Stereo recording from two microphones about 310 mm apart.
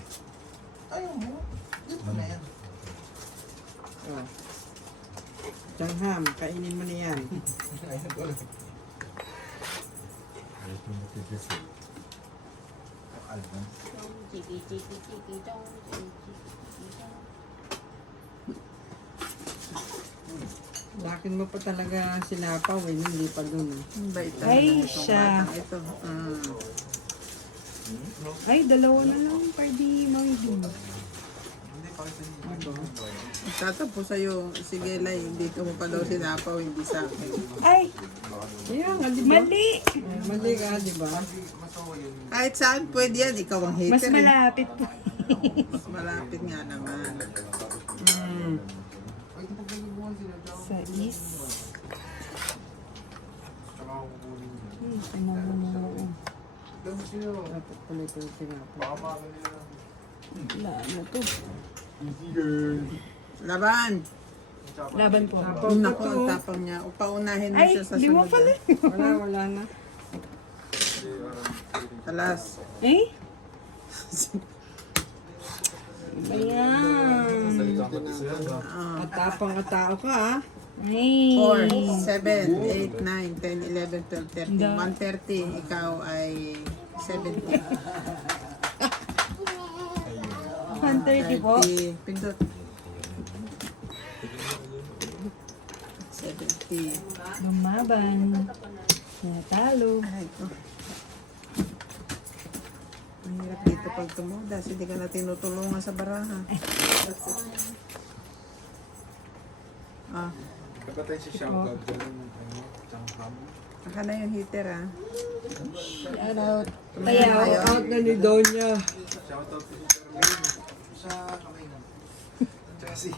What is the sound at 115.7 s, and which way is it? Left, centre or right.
Speech, centre.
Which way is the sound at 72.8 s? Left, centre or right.
Centre.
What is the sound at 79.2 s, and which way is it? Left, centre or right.
Speech, right.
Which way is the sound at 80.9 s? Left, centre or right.
Centre.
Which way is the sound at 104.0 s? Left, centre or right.
Centre.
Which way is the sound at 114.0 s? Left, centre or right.
Centre.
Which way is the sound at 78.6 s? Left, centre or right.
Centre.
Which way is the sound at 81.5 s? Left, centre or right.
Centre.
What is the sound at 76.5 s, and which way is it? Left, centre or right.
Speech, centre.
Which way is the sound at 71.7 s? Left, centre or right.
Centre.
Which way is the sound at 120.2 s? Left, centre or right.
Centre.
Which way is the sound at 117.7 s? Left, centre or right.
Right.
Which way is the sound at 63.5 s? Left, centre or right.
Centre.